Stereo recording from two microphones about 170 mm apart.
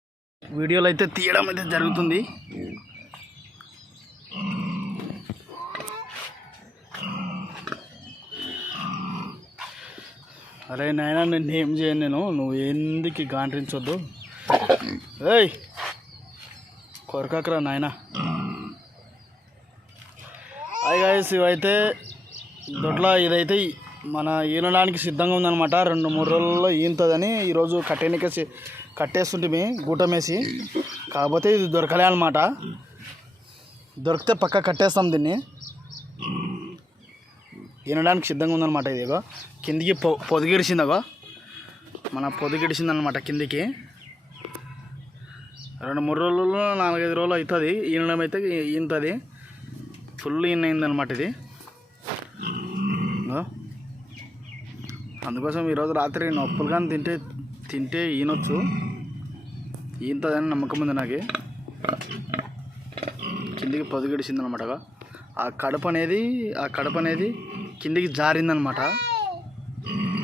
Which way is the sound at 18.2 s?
Centre (ahead or behind).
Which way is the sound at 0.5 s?
25° right (ahead or behind).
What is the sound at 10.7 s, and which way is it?
Speech, 10° right (ahead or behind).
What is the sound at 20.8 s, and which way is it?
Speech, 10° right (ahead or behind).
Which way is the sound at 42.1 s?
Centre (ahead or behind).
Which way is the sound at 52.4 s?
60° right (ahead or behind).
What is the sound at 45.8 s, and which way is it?
Speech, 5° right (ahead or behind).